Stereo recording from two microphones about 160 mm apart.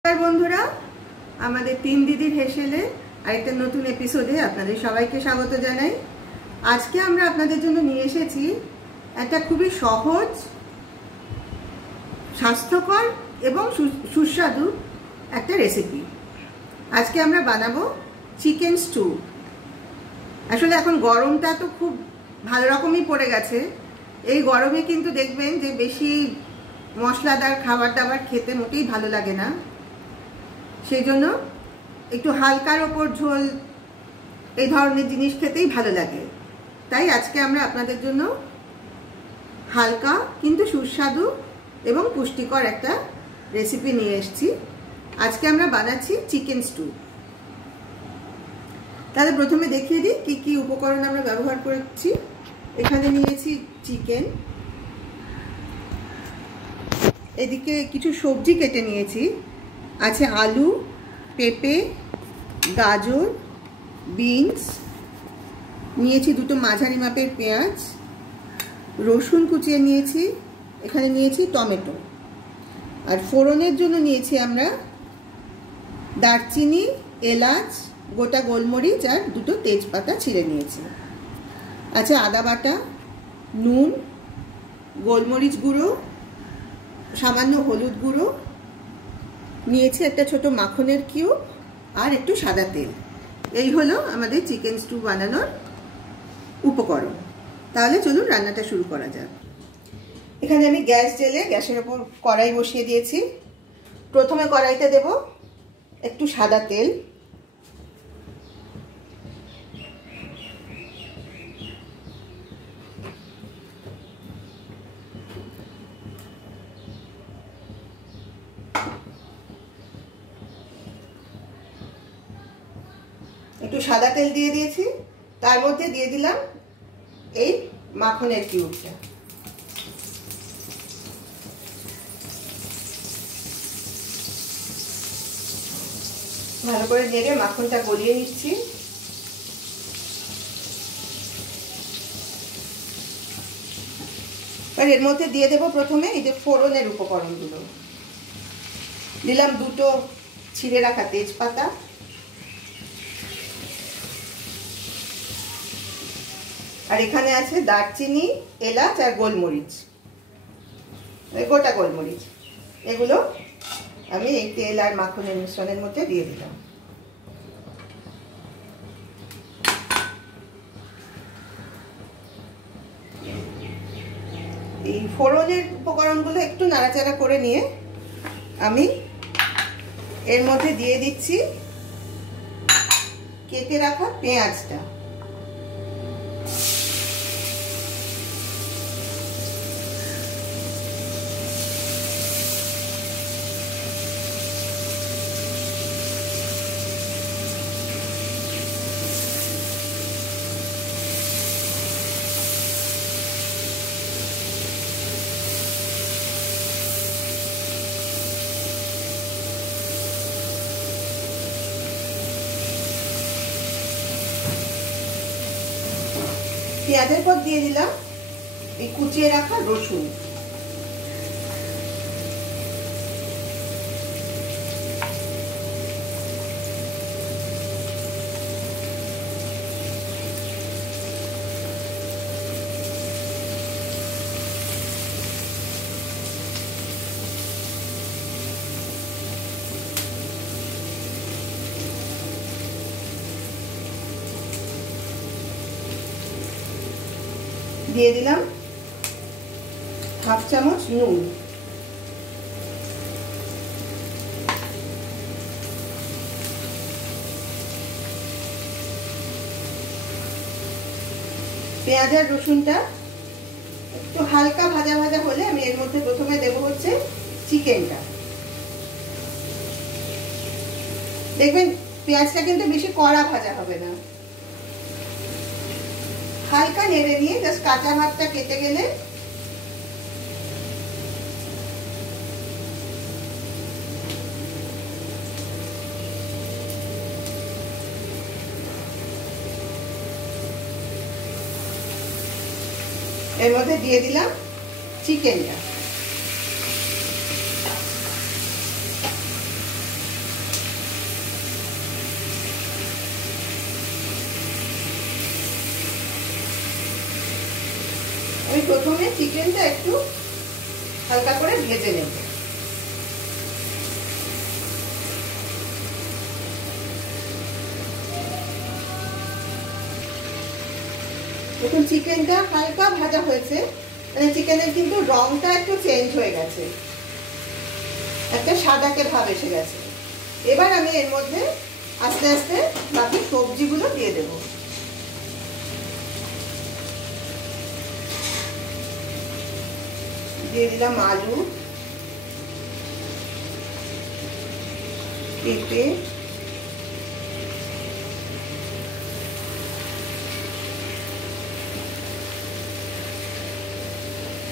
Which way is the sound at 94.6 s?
15° right (ahead or behind).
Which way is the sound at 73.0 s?
30° right (ahead or behind).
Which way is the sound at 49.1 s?
20° right (ahead or behind).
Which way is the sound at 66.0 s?
30° right (ahead or behind).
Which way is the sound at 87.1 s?
60° right (ahead or behind).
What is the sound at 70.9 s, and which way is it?
A woman's voice, 25° right (ahead or behind).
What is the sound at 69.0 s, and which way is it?
A woman's voice, 15° right (ahead or behind).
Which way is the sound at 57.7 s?
15° right (ahead or behind).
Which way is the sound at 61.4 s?
5° left (ahead or behind).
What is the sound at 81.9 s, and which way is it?
A woman's voice, 30° right (ahead or behind).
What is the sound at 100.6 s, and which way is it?
A woman's voice, 55° right (ahead or behind).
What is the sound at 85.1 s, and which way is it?
A man's voice, 40° right (ahead or behind).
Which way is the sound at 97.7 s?
20° right (ahead or behind).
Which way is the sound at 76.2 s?
30° right (ahead or behind).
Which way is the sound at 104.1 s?
25° right (ahead or behind).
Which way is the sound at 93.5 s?
10° right (ahead or behind).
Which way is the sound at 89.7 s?
65° right (ahead or behind).